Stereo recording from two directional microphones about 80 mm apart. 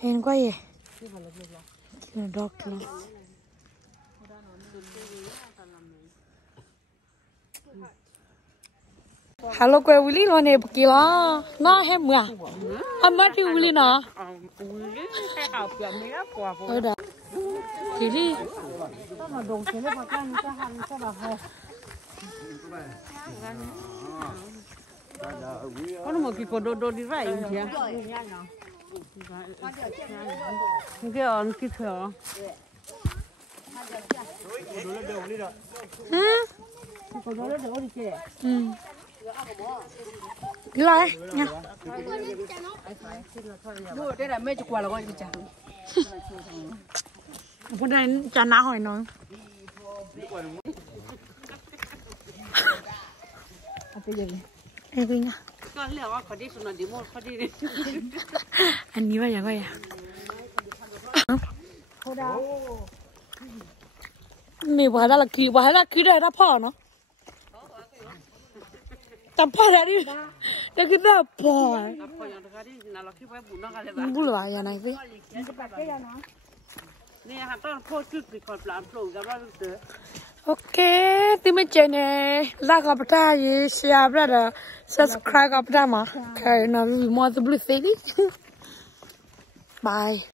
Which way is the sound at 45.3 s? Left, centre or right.
Right.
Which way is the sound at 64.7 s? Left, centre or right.
Left.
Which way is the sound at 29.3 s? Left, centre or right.
Left.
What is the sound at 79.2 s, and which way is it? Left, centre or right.
Speech, left.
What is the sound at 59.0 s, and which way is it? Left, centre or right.
Speech, right.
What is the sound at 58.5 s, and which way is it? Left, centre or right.
Speech, left.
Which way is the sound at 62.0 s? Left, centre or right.
Left.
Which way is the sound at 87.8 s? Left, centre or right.
Left.